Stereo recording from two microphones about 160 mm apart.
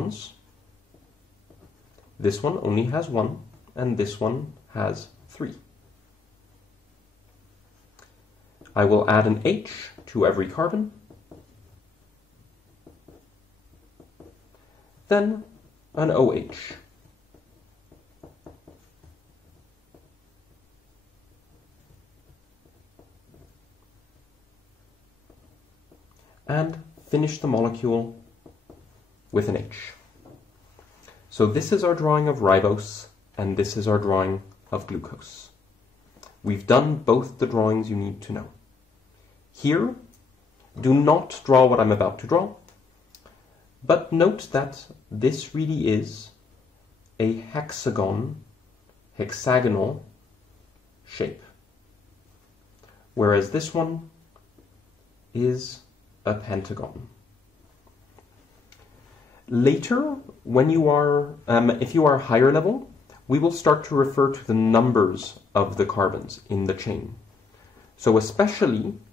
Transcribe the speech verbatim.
This one only has one, and this one has three. I will add an H to every carbon. Then an O H. And finish the molecule with an H. So this is our drawing of ribose, and this is our drawing of glucose. We've done both the drawings you need to know. Here, do not draw what I'm about to draw, but note that this really is a hexagon, hexagonal shape, whereas this one is a pentagon. Later, when you are, um, if you are higher level, we will start to refer to the numbers of the carbons in the chain. So especially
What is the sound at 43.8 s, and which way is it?
Speech, 25° left (ahead or behind).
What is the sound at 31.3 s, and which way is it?
Speech, 20° left (ahead or behind).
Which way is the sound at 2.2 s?
20° left (ahead or behind).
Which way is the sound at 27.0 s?
25° left (ahead or behind).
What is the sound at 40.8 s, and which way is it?
Speech, 20° left (ahead or behind).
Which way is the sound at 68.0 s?
20° left (ahead or behind).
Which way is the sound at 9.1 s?
20° left (ahead or behind).